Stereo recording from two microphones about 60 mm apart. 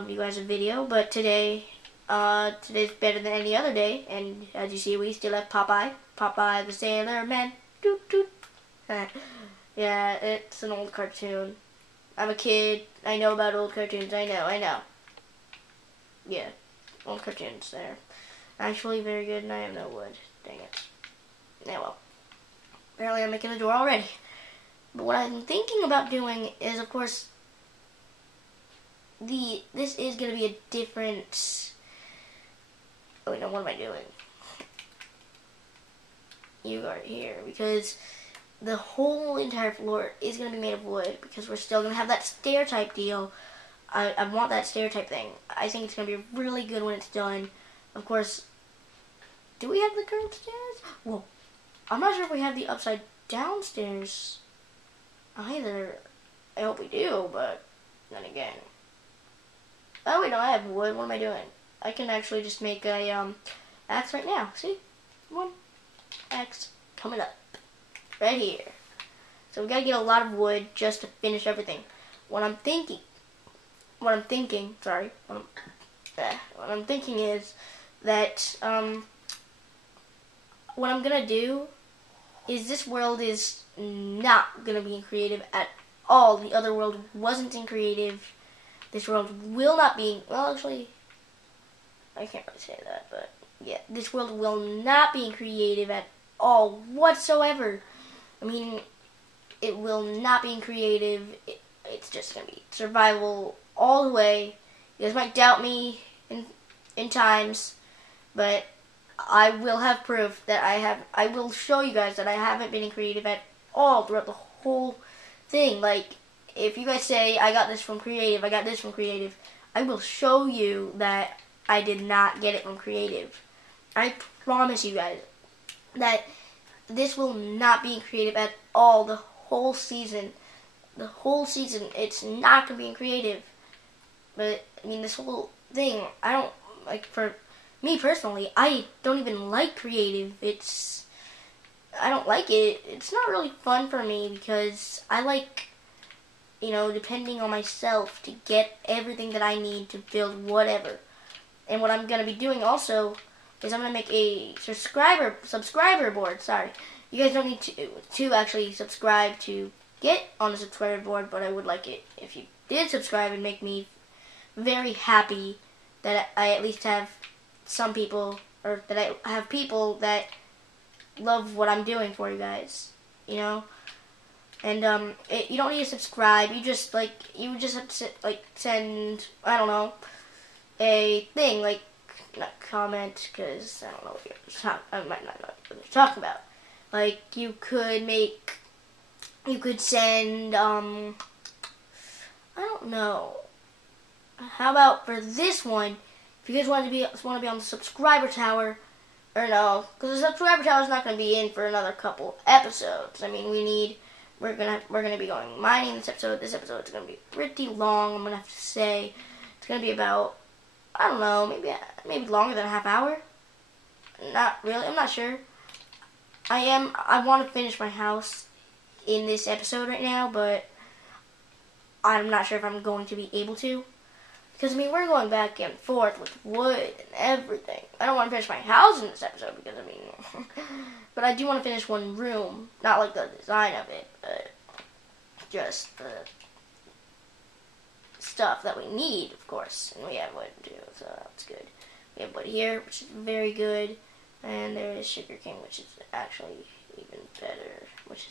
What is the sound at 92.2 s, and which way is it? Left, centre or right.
Speech, left.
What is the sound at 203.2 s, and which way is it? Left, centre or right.
Speech, left.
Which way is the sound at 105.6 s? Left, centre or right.
Left.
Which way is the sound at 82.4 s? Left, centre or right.
Left.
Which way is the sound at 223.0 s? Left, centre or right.
Left.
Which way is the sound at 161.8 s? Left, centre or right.
Left.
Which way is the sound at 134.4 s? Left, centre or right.
Left.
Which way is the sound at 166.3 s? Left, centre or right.
Left.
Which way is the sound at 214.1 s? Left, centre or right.
Left.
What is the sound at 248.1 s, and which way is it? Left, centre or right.
Speech, left.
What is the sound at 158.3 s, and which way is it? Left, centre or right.
Speech, left.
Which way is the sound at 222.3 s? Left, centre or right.
Left.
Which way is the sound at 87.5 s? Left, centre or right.
Left.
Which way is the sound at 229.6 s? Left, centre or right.
Left.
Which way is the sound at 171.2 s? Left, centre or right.
Left.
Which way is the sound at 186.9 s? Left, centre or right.
Left.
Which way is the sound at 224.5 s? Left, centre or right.
Left.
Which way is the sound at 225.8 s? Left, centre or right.
Left.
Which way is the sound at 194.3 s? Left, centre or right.
Left.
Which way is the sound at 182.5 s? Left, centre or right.
Left.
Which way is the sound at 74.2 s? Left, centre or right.
Left.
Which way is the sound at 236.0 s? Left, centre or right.
Left.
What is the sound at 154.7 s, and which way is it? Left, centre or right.
Speech, left.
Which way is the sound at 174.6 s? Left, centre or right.
Left.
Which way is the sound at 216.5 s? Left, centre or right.
Left.